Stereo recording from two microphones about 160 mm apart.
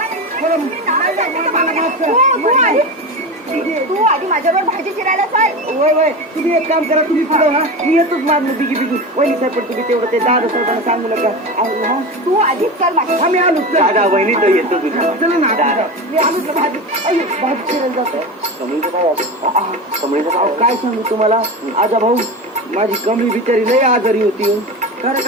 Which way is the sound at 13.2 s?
45° right (ahead or behind).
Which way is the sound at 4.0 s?
50° right (ahead or behind).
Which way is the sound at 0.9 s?
45° right (ahead or behind).